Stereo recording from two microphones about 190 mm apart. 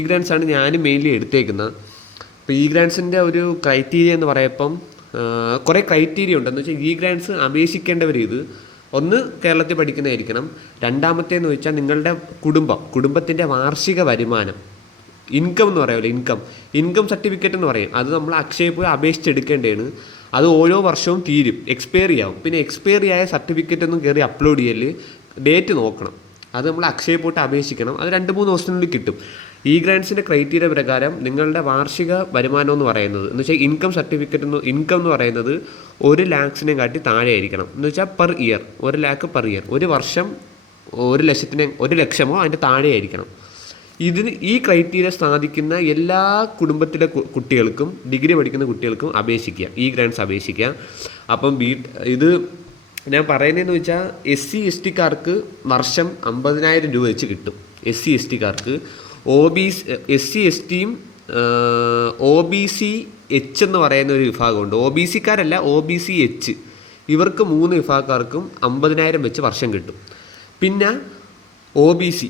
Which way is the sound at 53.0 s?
35° left (ahead or behind).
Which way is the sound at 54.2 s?
35° left (ahead or behind).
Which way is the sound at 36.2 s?
35° left (ahead or behind).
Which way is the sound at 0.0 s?
30° left (ahead or behind).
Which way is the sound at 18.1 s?
30° left (ahead or behind).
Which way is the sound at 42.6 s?
30° left (ahead or behind).